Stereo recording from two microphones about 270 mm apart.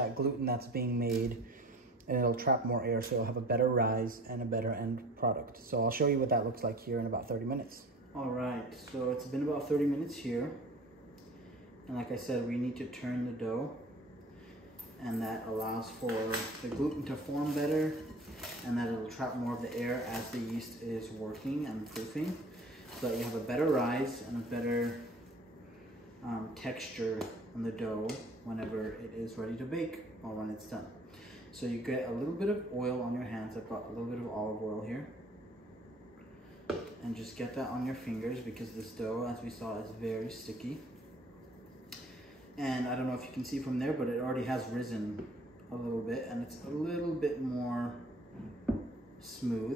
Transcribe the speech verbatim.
that gluten that's being made, and it'll trap more air, so it'll have a better rise and a better end product. So I'll show you what that looks like here in about thirty minutes. All right, so it's been about thirty minutes here. And like I said, we need to turn the dough, and that allows for the gluten to form better, and that it'll trap more of the air as the yeast is working and proofing, so that you have a better rise and a better um, texture on the dough whenever it is ready to bake or when it's done. So you get a little bit of oil on your hands. I've got a little bit of olive oil here. And just get that on your fingers, because this dough, as we saw, is very sticky. And I don't know if you can see from there, but it already has risen a little bit, and it's a little bit more smooth.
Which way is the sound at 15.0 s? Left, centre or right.
Centre.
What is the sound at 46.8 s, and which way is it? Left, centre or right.
Speech, centre.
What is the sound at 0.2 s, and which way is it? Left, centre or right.
Speech, right.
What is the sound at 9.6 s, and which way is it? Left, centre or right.
Speech, centre.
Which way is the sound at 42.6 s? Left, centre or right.
Centre.